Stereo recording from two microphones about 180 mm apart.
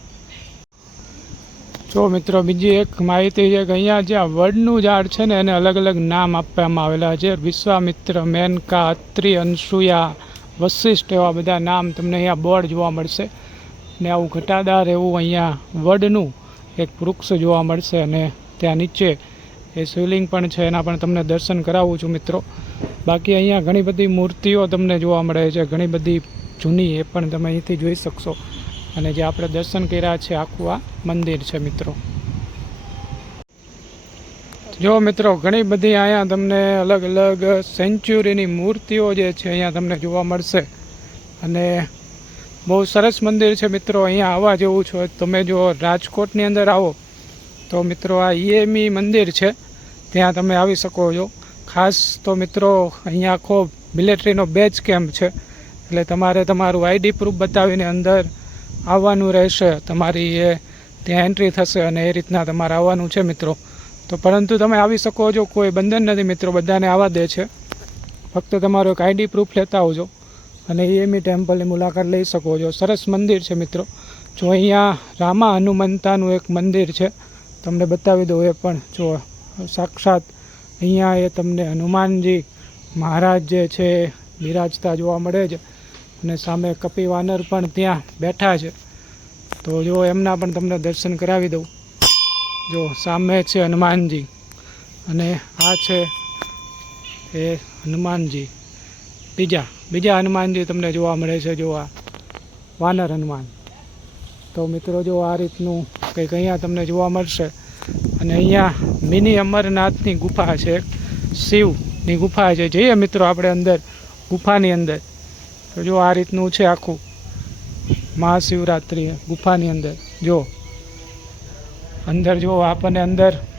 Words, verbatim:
જો મિત્રો બીજી એક માહિતી છે કે અહીંયા જે વડનું ઝાડ છે ને એને અલગ અલગ નામ આપવામાં આવેલા છે. વિશ્વામિત્ર, મેનકા, અત્રિ, અનસુયા, વશિષ્ઠ એવા બધા નામ તમને અહીંયા બોર્ડ જોવા મળશે. ને આવું ઘટાદાર એવું અહીંયા વડનું એક વૃક્ષ જોવા મળશે. અને ત્યાં નીચે એ શિવલિંગ પણ છે, એના પણ તમને દર્શન કરાવું છું મિત્રો. બાકી અહીંયા ઘણી બધી મૂર્તિઓ તમને જોવા મળે છે, ઘણી બધી જૂની, એ પણ તમે અહીંથી જોઈ શકશો. અને જે આપણે દર્શન કર્યા છે આખું આ મંદિર છે મિત્રો. જો મિત્રો ઘણી બધી અહીંયા તમને અલગ અલગ સેન્ચુરીની મૂર્તિઓ જે છે અહીંયા તમને જોવા મળશે. અને બહુ સરસ મંદિર છે મિત્રો. અહીંયા આવવા જેવું છે. તમે જો રાજકોટની અંદર આવો તો મિત્રો આ ઈએમઈ મંદિર છે, ત્યાં તમે આવી શકો છો. ખાસ તો મિત્રો અહીંયા આખો મિલિટરીનો બેઝ કેમ્પ છે, એટલે તમારે તમારું આઈડી પ્રૂફ બતાવીને અંદર આવવાનું રહેશે. તમારી એ ત્યાં એન્ટ્રી થશે અને એ રીતના તમારે આવવાનું છે મિત્રો. તો પરંતુ તમે આવી શકો છો, કોઈ બંધન નથી મિત્રો, બધાને આવવા દે છે. ફક્ત તમારો એક આઈડી પ્રૂફ લેતા આવજો અને ઈએમઈ ટેમ્પલની મુલાકાત લઈ શકો છો. સરસ મંદિર છે મિત્રો. જો અહીંયા રામા હનુમંતાનું એક મંદિર છે, તમને બતાવી દઉં. એ પણ જો સાક્ષાત અહીંયા એ તમને હનુમાનજી મહારાજ જે છે બિરાજતા જોવા મળે છે. અને સામે કપિવાનર પણ ત્યાં બેઠા છે. તો જો એમના પણ તમને દર્શન કરાવી દઉં. જો સામે છે હનુમાનજી અને આ છે એ હનુમાનજી, બીજા બીજા હનુમાનજી તમને જોવા મળે છે. જો આ વાનર હનુમાન. તો મિત્રો જો આ રીતનું કંઈક અહીંયા તમને જોવા મળશે. અને અહીંયા મિની અમરનાથની ગુફા છે, શિવની ગુફા છે. જઈએ મિત્રો આપણે અંદર ગુફાની અંદર. તો જો આ રીતનું છે આખું મહાશિવરાત્રિ ગુફાની અંદર. જો અંદર જો આપણને અંદર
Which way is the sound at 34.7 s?
Centre (ahead or behind).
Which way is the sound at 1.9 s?
5° right (ahead or behind).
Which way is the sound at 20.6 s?
Centre (ahead or behind).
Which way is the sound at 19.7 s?
Centre (ahead or behind).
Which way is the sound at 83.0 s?
5° left (ahead or behind).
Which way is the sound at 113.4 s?
15° left (ahead or behind).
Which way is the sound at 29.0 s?
5° right (ahead or behind).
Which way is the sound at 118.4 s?
20° left (ahead or behind).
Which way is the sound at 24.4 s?
5° right (ahead or behind).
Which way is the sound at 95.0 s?
20° left (ahead or behind).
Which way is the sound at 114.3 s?
10° left (ahead or behind).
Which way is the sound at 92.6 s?
15° left (ahead or behind).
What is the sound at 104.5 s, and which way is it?
Speech, 10° left (ahead or behind).